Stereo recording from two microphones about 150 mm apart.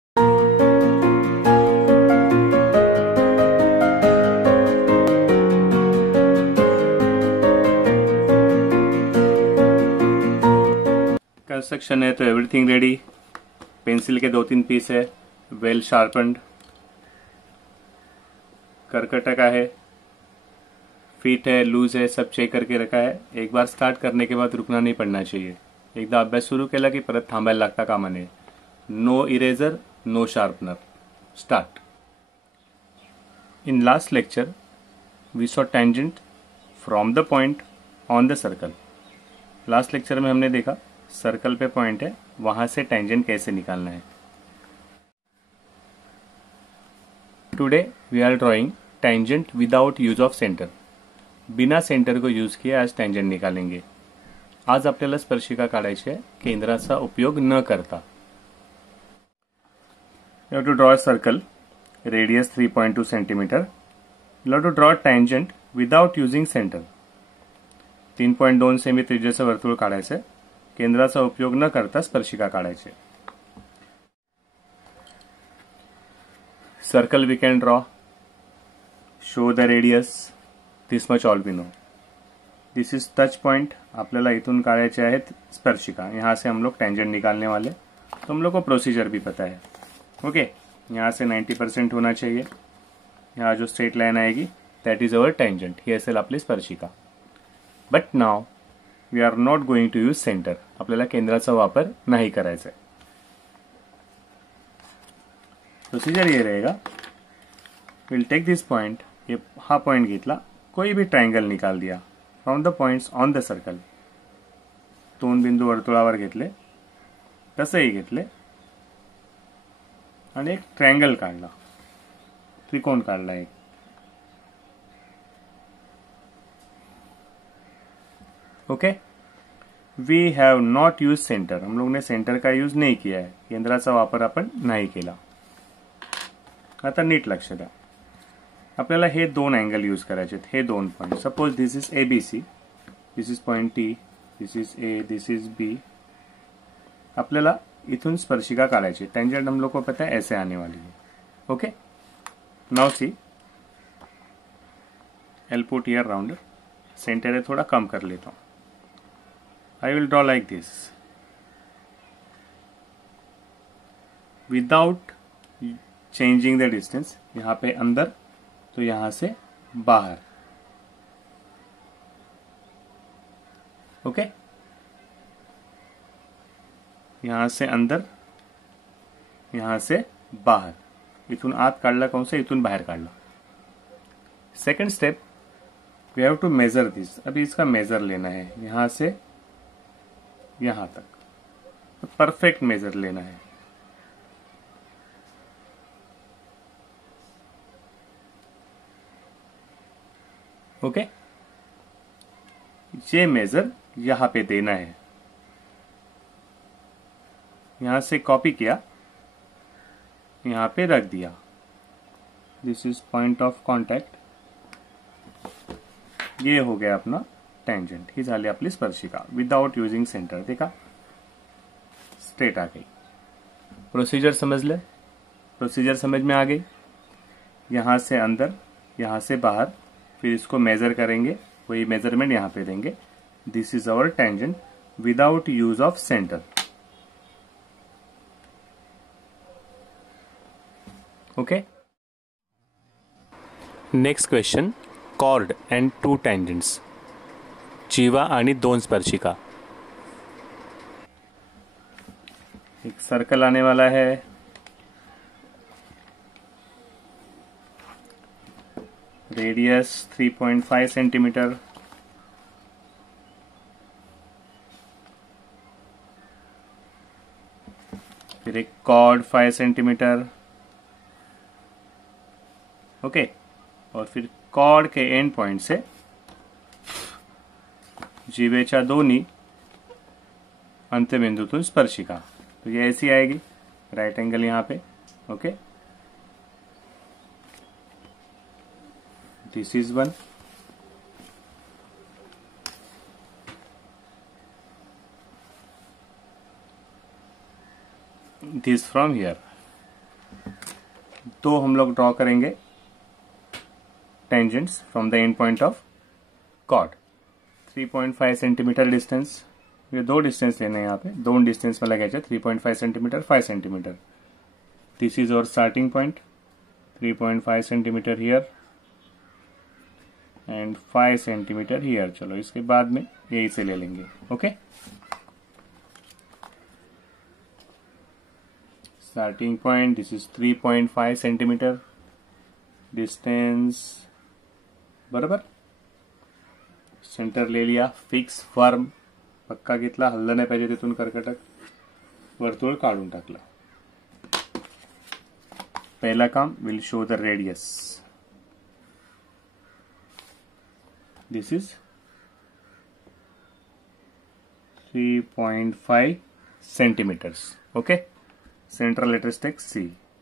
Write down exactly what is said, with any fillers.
Construction है तो everything ready. Pencil के दो तीन पीस है, वेल शार्पन्ड। करकटा का है, फिट है, लूज है, सब चेक करके रखा है। एक बार स्टार्ट करने के बाद रुकना नहीं पड़ना चाहिए। एकदा अभ्यास सुरू केला की परत थांबायला लागता कामा नये। No eraser, no sharpener. Start. In last lecture, we saw tangent from the point on the circle. Last lecture में हमने देखा सर्कल पे पॉइंट है, वहां से टेंजेंट कैसे निकालना है। Today we are drawing tangent without use of centre. बिना सेंटर को यूज किए आज टेंजेंट निकालेंगे। आज आपल्याला स्पर्शिका काढायची आहे केंद्राचा उपयोग न करता। You have to draw a circle, radius three point two centimeter. You have to draw a tangent without using center. तीन पॉइंट दोन सेमी त्रिज्याचं वर्तुळ काढायचं आहे, केंद्राचा उपयोग न करता स्पर्शिका काढायची। Circle we can draw. Show the radius. This much all we know. This is touch point. आपल्याला इथून काढायचे आहेत स्पर्शिका। यहाँ से हम लोग टेंजेंट निकालने वाले, तो हम लोग को प्रोसीजर भी पता है। ओके, यहाँ से नाइंटी परसेंट होना चाहिए। यहाँ जो स्ट्रेट लाइन आएगी दैट इज अवर टेंजेंट। ही असेल आपली स्पर्शिका। But now we are not going to use centre. आपल्याला केंद्राचा वापर नाही करायचा है। प्रोसीजर ये रहेगा, विल टेक दिस पॉइंट, ये हा पॉइंट घेतला, कोई भी ट्रायंगल निकाल दिया from the points on the circle. दोन बिंदू वर्तुळावर घेतले, तसेही घेतले आणि एक ट्रायंगल काढला, त्रिकोण काढला एक। Okay, we have not use centre. हम लोग ने सेंटर का यूज नहीं किया है, केंद्राचा वापर आपण नाही केला। आता नीट लक्ष द्या, आपल्याला हे दोन अँगल यूज करायचे आहेत। हे दोन point, suppose this is A B C, this is point T, this is a, this is B. आपल्याला इथून स्पर्शिका काढायची। टेंजेंट हम लोग को पता है ऐसे आने वाली है। Okay, now see, I'll put here rounder, centre है थोड़ा कम कर लेता हूं। I will draw like this without changing the distance. यहां पे अंदर तो यहां से बाहर। ओके, यहां से अंदर, यहां से बाहर। इथून आत काढला कंस, इथून बाहेर काढला। Second step, we have to measure this. अभी इसका मेजर लेना है, यहां से यहां तक परफेक्ट मेजर लेना है। ओके, ये मेजर यहां पे देना है। यहां से कॉपी किया, यहां पे रख दिया। This is point of contact. ये हो गया अपना टेंजेंट, ही झाली आपली स्पर्शिका विदाउट युजिंग सेंटर। देखा, स्ट्रेट आ गई। प्रोसीजर समझ ले, प्रोसीजर समझ में आ गई। यहां से अंदर, यहां से बाहर, फिर इसको मेजर करेंगे, वही मेजरमेंट यहां पे देंगे। This is our tangent without use of centre. Okay, next question, cord and to tangents, जीवा आणि दोन स्पर्शिका। एक सर्कल आने वाला है, radius three point five centimetre, फिर एक cord five centimetre. Okay okay. और फिर कॉर्ड के एंड पॉइंट से जीवेच्या दोन्ही अंत्यबिंदूतून स्पर्शिका, तो ये ऐसी आएगी, राइट एंगल यहां पे। Okay, this is one, this from here. तो हम लोग ड्रॉ करेंगे tangents from the end point of chord। Three point five centimetre distance, ये दो डिस्टेंस लेने हैं यहाँ पे, दोन डिस्टेंस में लगायचे, three point five centimetre, five centimetre. This is our starting point, three point five centimetre here and five centimetre here. चलो इसके बाद में यही से ले लेंगे। Okay, starting point, this is three point five centimetre distance, बराबर। सेंटर ले लिया, फिक्स फर्म, पक्का घेतला, हल्लं नाही पाहिजे तिथून कर्कटक, वर्तुळ काढून टाकलं। पहला काम, will show the radius. This is three point five centimetres. Okay, central letter take C,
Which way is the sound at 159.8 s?
10° right (ahead or behind).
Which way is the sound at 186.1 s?
20° left (ahead or behind).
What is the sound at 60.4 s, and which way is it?
Speech, 15° left (ahead or behind).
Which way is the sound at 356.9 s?
20° left (ahead or behind).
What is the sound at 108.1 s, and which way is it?
A man's voice, 10° left (ahead or behind).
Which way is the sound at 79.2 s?
20° left (ahead or behind).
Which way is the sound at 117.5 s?
10° left (ahead or behind).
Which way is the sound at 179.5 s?
15° left (ahead or behind).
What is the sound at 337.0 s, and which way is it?
Speech, 35° left (ahead or behind).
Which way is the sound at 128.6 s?
15° left (ahead or behind).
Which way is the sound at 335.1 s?
35° left (ahead or behind).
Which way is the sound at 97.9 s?
5° left (ahead or behind).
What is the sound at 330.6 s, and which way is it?
Speech, 15° left (ahead or behind).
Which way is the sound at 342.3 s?
40° left (ahead or behind).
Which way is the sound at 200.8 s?
5° left (ahead or behind).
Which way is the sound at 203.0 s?
15° left (ahead or behind).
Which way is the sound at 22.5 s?
10° left (ahead or behind).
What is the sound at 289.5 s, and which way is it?
Speech, 30° left (ahead or behind).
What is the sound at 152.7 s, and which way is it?
Speech, 10° left (ahead or behind).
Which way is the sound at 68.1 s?
10° left (ahead or behind).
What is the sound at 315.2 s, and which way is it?
Speech, 45° left (ahead or behind).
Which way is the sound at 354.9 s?
50° left (ahead or behind).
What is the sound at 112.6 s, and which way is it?
Speech, 15° left (ahead or behind).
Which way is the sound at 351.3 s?
45° left (ahead or behind).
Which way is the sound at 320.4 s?
35° left (ahead or behind).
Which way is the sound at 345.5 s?
10° left (ahead or behind).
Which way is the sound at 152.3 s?
10° right (ahead or behind).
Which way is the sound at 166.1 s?
10° left (ahead or behind).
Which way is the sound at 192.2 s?
15° left (ahead or behind).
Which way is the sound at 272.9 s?
Centre (ahead or behind).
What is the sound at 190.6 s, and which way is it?
Speech, 30° left (ahead or behind).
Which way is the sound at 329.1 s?
30° left (ahead or behind).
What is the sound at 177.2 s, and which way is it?
Speech, centre (ahead or behind).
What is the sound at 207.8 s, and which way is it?
Speech, 10° left (ahead or behind).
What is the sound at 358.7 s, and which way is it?
A man's voice, 20° left (ahead or behind).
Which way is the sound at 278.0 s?
Centre (ahead or behind).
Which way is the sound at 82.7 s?
20° left (ahead or behind).